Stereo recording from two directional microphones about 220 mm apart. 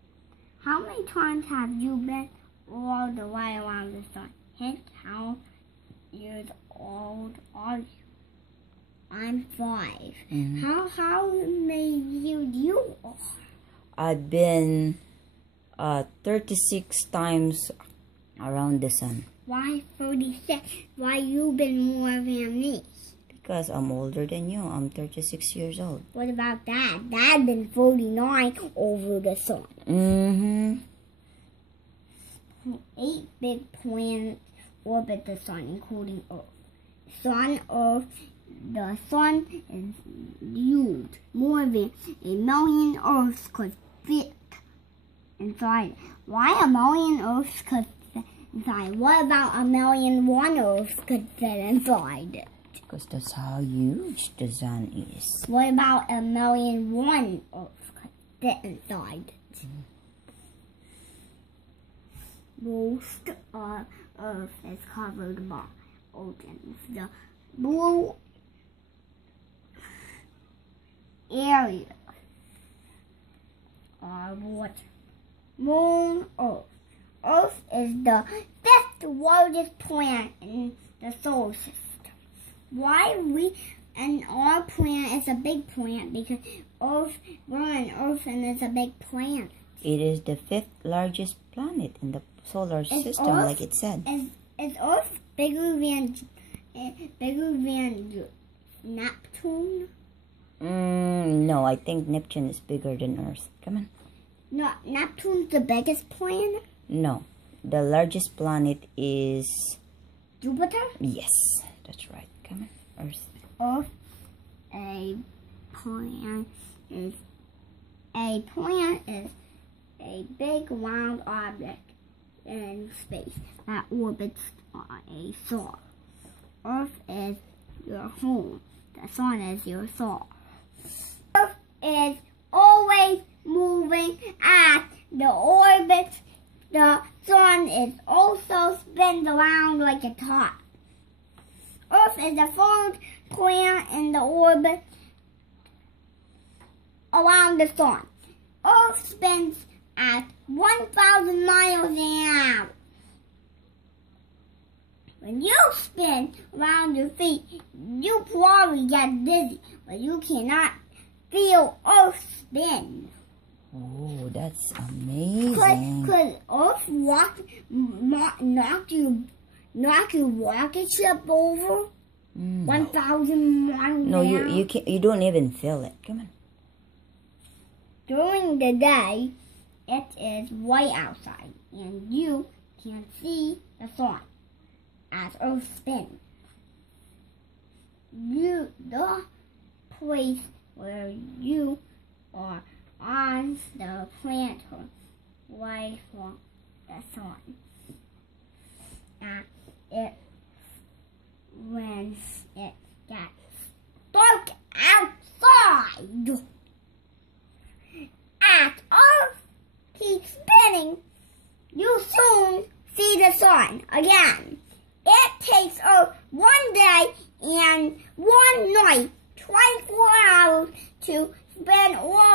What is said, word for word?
How many times have you been all the way around the sun? Hint, how years old are you? I'm five. Mm-hmm. How how many years you are? I've been uh, thirty-six times around the sun. Why thirty-six? Why you been more than me? Because I'm older than you. I'm thirty-six years old. What about Dad? Dad been forty-nine over the sun. Mm-hmm. Eight big planets orbit the sun, including Earth. Sun, Earth, the sun is huge. More than a million Earths could fit inside. Why a million Earths could fit inside? What about a million one Earths could fit inside it? Because that's how huge the sun is. What about a million one Earths could fit inside it? Mm. Most of Earth is covered by oceans. The blue area are water. Moon, Earth. Earth is the fifth largest planet in the solar system. Why we and our planet is a big planet? Because Earth, we're on Earth and it's a big planet. It is the fifth largest planet in the solar system, Earth, like it said. Is, is Earth bigger than bigger than Neptune? Mm, no, I think Neptune is bigger than Earth. Come on. No, Neptune's the biggest planet? No, the largest planet is Jupiter? Yes, that's right. Come on, Earth. Earth, a planet is a planet is a big round object in space that orbits on a star. Earth is your home. The sun is your star. Earth is always moving as the orbit. The sun is also spins around like a top. Earth is the third planet in the orbit around the sun. Earth spins at one thousand miles an hour. When you spin around your feet, you probably get dizzy, but you cannot feel Earth spin. Oh, that's amazing. Could, could Earth walk, knock you, knock your rocket ship over mm. one thousand miles No, you you can't. You don't even feel it. Come on. During the day, it is white outside, and you can see the sun as Earth spins. You, the place where you are on the planet away from the sun. And it, when it gets dark outside, as Earth keeps spinning, you soon see the sun again. It takes Earth one day and one night, twenty-four hours, to spin all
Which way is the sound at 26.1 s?
45° left (ahead or behind).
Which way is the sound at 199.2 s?
40° left (ahead or behind).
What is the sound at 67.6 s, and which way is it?
A child's voice, 15° left (ahead or behind).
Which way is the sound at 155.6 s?
45° left (ahead or behind).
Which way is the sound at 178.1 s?
45° left (ahead or behind).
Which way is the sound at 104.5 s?
45° left (ahead or behind).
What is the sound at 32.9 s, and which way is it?
A woman's voice, 45° left (ahead or behind).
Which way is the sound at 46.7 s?
15° left (ahead or behind).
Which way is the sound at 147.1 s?
40° left (ahead or behind).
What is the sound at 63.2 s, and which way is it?
A woman's voice, 20° left (ahead or behind).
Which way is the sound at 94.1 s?
40° left (ahead or behind).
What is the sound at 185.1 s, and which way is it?
A child's voice, 45° left (ahead or behind).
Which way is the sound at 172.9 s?
45° left (ahead or behind).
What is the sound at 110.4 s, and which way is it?
A child's voice, 45° left (ahead or behind).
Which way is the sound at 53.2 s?
15° left (ahead or behind).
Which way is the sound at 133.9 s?
40° left (ahead or behind).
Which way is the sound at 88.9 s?
45° left (ahead or behind).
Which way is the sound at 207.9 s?
45° left (ahead or behind).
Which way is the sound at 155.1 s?
40° left (ahead or behind).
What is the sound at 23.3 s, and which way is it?
A woman's voice, centre (ahead or behind).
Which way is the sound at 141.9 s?
40° left (ahead or behind).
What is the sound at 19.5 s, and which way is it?
A child's voice, 45° left (ahead or behind).